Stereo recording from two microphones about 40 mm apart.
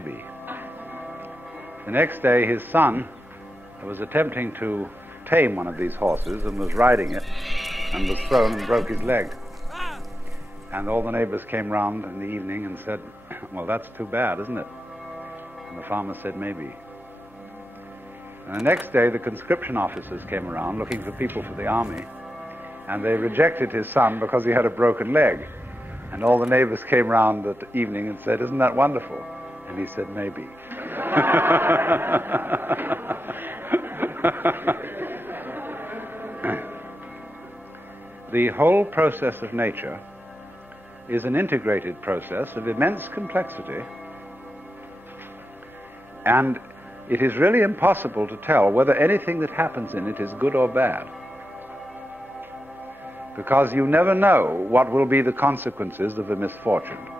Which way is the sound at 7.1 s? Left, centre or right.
Centre.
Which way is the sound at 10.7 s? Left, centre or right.
Right.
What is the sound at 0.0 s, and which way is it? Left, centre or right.
Music, right.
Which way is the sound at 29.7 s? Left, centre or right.
Right.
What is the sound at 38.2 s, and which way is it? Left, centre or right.
A man's voice, right.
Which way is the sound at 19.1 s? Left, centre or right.
Right.